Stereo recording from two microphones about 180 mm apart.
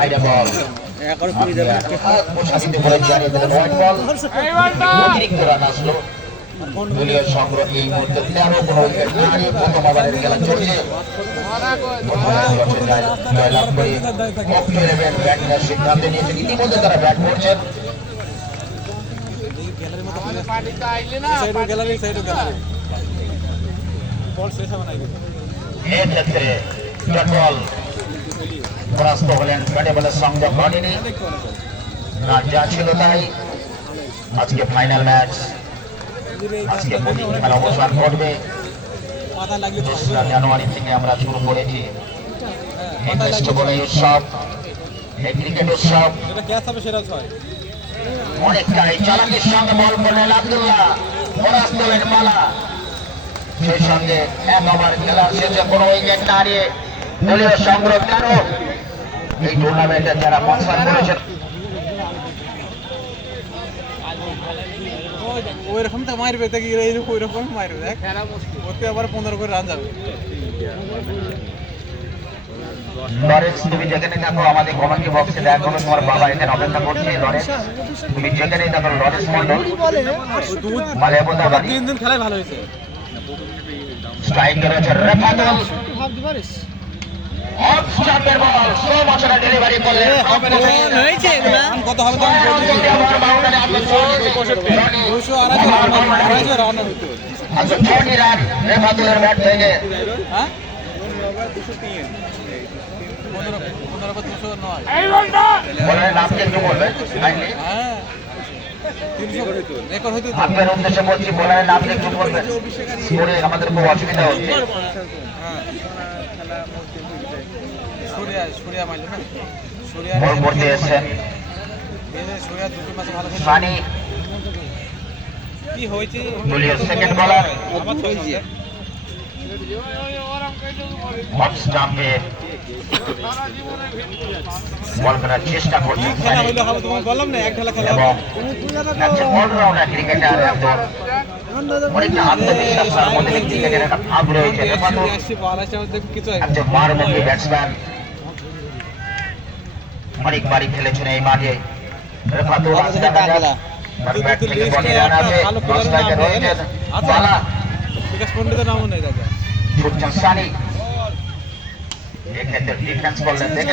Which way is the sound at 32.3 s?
50° right (ahead or behind).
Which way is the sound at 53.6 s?
45° right (ahead or behind).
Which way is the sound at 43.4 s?
30° right (ahead or behind).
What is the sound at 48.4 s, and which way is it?
A man's voice, 45° right (ahead or behind).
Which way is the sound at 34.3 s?
55° right (ahead or behind).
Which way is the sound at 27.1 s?
65° right (ahead or behind).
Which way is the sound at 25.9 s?
45° right (ahead or behind).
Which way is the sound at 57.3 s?
Centre (ahead or behind).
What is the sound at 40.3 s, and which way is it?
Speech, 40° right (ahead or behind).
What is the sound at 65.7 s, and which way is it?
Speech, 20° left (ahead or behind).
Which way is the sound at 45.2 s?
40° right (ahead or behind).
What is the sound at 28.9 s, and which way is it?
Speech, 45° right (ahead or behind).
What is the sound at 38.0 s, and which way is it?
Speech, 45° right (ahead or behind).